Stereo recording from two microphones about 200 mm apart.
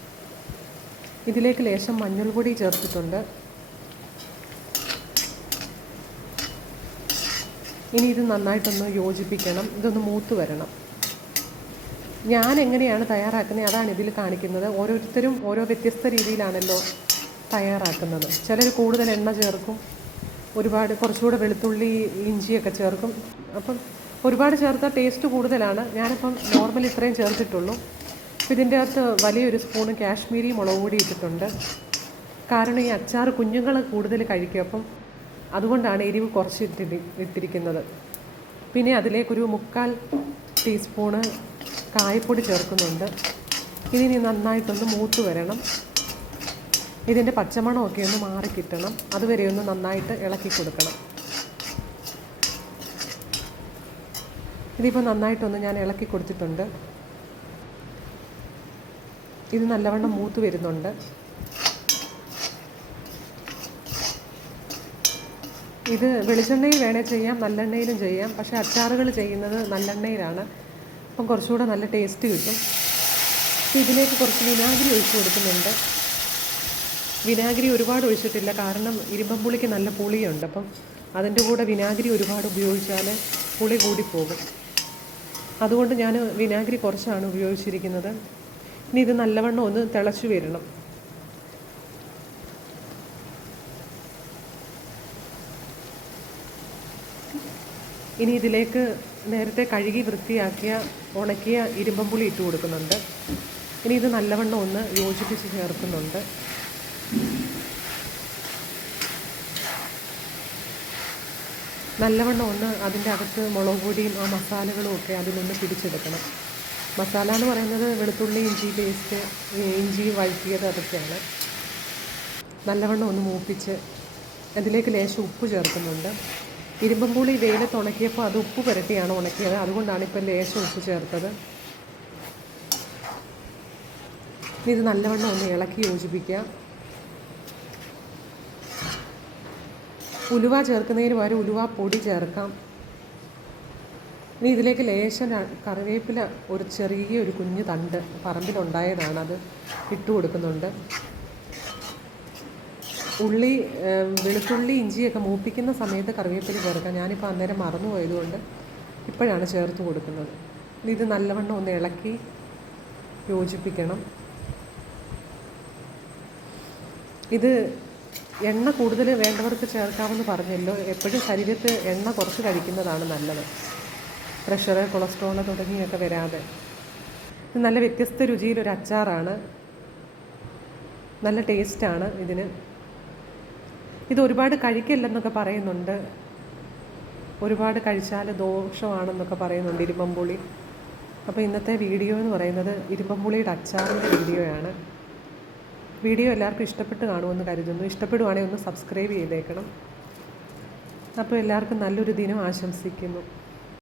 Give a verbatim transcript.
ഇതിലേക്ക് ലേശം മഞ്ഞൾപ്പൊടി ചേർത്തിട്ടുണ്ട്. ഇനി ഇത് നന്നായിട്ടൊന്ന് യോജിപ്പിക്കണം. ഇതൊന്ന് മൂത്ത് വരണം. ഞാൻ എങ്ങനെയാണ് തയ്യാറാക്കുന്നത് അതാണ് ഇതിൽ കാണിക്കുന്നത്. ഓരോരുത്തരും ഓരോ വ്യത്യസ്ത രീതിയിലാണല്ലോ തയ്യാറാക്കുന്നത്. ചിലർ കൂടുതൽ എണ്ണ ചേർക്കും, ഒരുപാട് കുറച്ചുകൂടെ വെളുത്തുള്ളി ഇഞ്ചിയൊക്കെ ചേർക്കും. അപ്പം ഒരുപാട് ചേർത്താൽ ടേസ്റ്റ് കൂടുതലാണ്. ഞാനിപ്പം നോർമൽ ഇത്രയും ചേർത്തിട്ടുള്ളൂ. അപ്പോൾ ഇതിൻ്റെ അകത്ത് വലിയൊരു സ്പൂണ് കാശ്മീരി മുളക് പൊടി ഇട്ടിട്ടുണ്ട്. കാരണം ഈ അച്ചാർ കുഞ്ഞുങ്ങൾ കൂടുതൽ കഴിക്കും, അപ്പം അതുകൊണ്ടാണ് എരിവ് കുറച്ച് ഇട്ടി ഇട്ടിരിക്കുന്നത്. പിന്നെ അതിലേക്കൊരു മുക്കാൽ ടീസ്പൂണ് കായപ്പൊടി ചേർക്കുന്നുണ്ട്. ഇതിനി നന്നായിട്ടൊന്ന് മൂത്ത് വരണം. ഇതിൻ്റെ പച്ചമണമൊക്കെ ഒന്ന് മാറിക്കിട്ടണം. അതുവരെ ഒന്ന് നന്നായിട്ട് ഇളക്കി കൊടുക്കണം. ഇതിപ്പോൾ നന്നായിട്ടൊന്ന് ഞാൻ ഇളക്കി കൊടുത്തിട്ടുണ്ട്. ഇത് നല്ലവണ്ണം മൂത്ത് വരുന്നുണ്ട്. ഇത് വെളിച്ചെണ്ണയിൽ വേണേൽ ചെയ്യാം, നല്ലെണ്ണയിലും ചെയ്യാം. പക്ഷേ അച്ചാറുകൾ ചെയ്യുന്നത് നല്ലെണ്ണയിലാണ്. അപ്പം കുറച്ചുകൂടെ നല്ല ടേസ്റ്റ് കിട്ടും. ഇതിലേക്ക് കുറച്ച് വിനാഗിരി ഒഴിച്ച് കൊടുക്കുന്നുണ്ട്. വിനാഗിരി ഒരുപാട് ഒഴിച്ചിട്ടില്ല, കാരണം ഇരുമ്പമ്പുളിക്ക് നല്ല പുളിയുണ്ട്. അപ്പം അതിൻ്റെ കൂടെ വിനാഗിരി ഒരുപാട് ഉപയോഗിച്ചാൽ പുളി കൂടിപ്പോകും. അതുകൊണ്ട് ഞാൻ വിനാഗിരി കുറച്ചാണ് ഉപയോഗിച്ചിരിക്കുന്നത്. ഇനി ഇത് നല്ലവണ്ണം ഒന്ന് തിളച്ചു വരണം. ഇനി ഇതിലേക്ക് നേരത്തെ കഴുകി വൃത്തിയാക്കിയ ഉണക്കിയ ഇരുമ്പമ്പുളി ഇട്ട് കൊടുക്കുന്നുണ്ട്. ഇനി ഇത് നല്ലവണ്ണം ഒന്ന് യോജിപ്പിച്ച് ചേർക്കുന്നുണ്ട്. നല്ലവണ്ണം ഒന്ന് അതിൻ്റെ അകത്ത് മുളക് പൊടിയും ആ മസാലകളും ഒക്കെ അതിലൊന്ന് പിടിച്ചെടുക്കണം. മസാല എന്ന് പറയുന്നത് വെളുത്തുള്ളി ഇഞ്ചി പേസ്റ്റ്, ഇഞ്ചി വഴറ്റിയത്, അതൊക്കെയാണ്. നല്ലവണ്ണം ഒന്ന് മൂപ്പിച്ച് അതിലേക്ക് ലേശം ഉപ്പ് ചേർക്കുന്നുണ്ട്. ഇരുമ്പമ്പുളി വെയിലത്ത് ഉണക്കിയപ്പോൾ അത് ഉപ്പ് പുരട്ടിയാണ് ഉണക്കിയത്, അതുകൊണ്ടാണ് ഇപ്പം ലേശം ഉപ്പ് ചേർത്തത്. ഇത് നല്ലവണ്ണം ഒന്ന് ഇളക്കി യോജിപ്പിക്കുക. ഉലുവ ചേർക്കുന്നതിന് പകരം ഉലുവ പൊടി ചേർക്കാം. ഇനി ഇതിലേക്ക് ലേശം കറിവേപ്പില, ഒരു ചെറിയ ഒരു കുഞ്ഞു തണ്ട് പറമ്പിലുണ്ടായതാണ്, അത് ഇട്ട് കൊടുക്കുന്നുണ്ട്. ഉള്ളി വെളുത്തുള്ളി ഇഞ്ചിയൊക്കെ മൂപ്പിക്കുന്ന സമയത്ത് കറിവേപ്പില ചേർക്കാം. ഞാനിപ്പോൾ അന്നേരം മറന്നു പോയതുകൊണ്ട് ഇപ്പോഴാണ് ചേർത്ത് കൊടുക്കുന്നത്. ഇത് നല്ലവണ്ണം ഒന്ന് ഇളക്കി യോജിപ്പിക്കണം. ഇത് എണ്ണ കൂടുതൽ വേണ്ടവർക്ക് ചേർക്കാമെന്ന് പറഞ്ഞല്ലോ. എപ്പോഴും ശരീരത്ത് എണ്ണ കുറച്ച് കഴിക്കുന്നതാണ് നല്ലത്, പ്രഷർ, കൊളസ്ട്രോൾ തുടങ്ങിയൊക്കെ വരാതെ. ഇത് നല്ല വ്യത്യസ്ത രുചിയിലൊരു അച്ചാറാണ്, നല്ല ടേസ്റ്റാണ് ഇതിന്. ഇത് ഒരുപാട് കഴിക്കില്ലെന്നൊക്കെ പറയുന്നുണ്ട്, ഒരുപാട് കഴിച്ചാൽ ദോഷമാണെന്നൊക്കെ പറയുന്നുണ്ട് ഇരുമ്പമ്പുളി. അപ്പോൾ ഇന്നത്തെ വീഡിയോ എന്ന് പറയുന്നത് ഇരുമ്പമ്പുളിയുടെ അച്ചാറിൻ്റെ വീഡിയോയാണ്. വീഡിയോ എല്ലാവർക്കും ഇഷ്ടപ്പെട്ട് കാണുമെന്ന് കരുതുന്നു. ഇഷ്ടപ്പെടുവാണെങ്കിൽ ഒന്ന് സബ്സ്ക്രൈബ് ചെയ്തേക്കണം. അപ്പോൾ എല്ലാവർക്കും നല്ലൊരു ദിനം ആശംസിക്കുന്നു.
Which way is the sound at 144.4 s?
20° right (ahead or behind).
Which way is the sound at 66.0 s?
15° right (ahead or behind).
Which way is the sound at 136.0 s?
20° right (ahead or behind).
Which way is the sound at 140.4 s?
15° right (ahead or behind).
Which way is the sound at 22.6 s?
15° right (ahead or behind).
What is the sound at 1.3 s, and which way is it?
Speech, 15° right (ahead or behind).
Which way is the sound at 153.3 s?
15° right (ahead or behind).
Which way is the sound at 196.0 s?
10° right (ahead or behind).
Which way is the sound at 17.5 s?
15° right (ahead or behind).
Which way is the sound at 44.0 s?
15° right (ahead or behind).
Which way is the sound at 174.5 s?
10° right (ahead or behind).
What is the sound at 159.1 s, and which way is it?
A woman's voice, 15° right (ahead or behind).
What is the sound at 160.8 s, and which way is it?
A woman's voice, 15° right (ahead or behind).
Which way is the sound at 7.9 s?
15° right (ahead or behind).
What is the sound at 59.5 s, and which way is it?
Speech, 15° right (ahead or behind).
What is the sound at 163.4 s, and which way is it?
A woman's voice, 15° right (ahead or behind).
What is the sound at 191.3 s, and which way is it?
A woman's voice, 15° right (ahead or behind).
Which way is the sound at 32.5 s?
10° right (ahead or behind).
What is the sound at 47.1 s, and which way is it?
Speech, 15° right (ahead or behind).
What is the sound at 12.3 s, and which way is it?
Speech, 15° right (ahead or behind).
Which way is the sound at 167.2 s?
15° right (ahead or behind).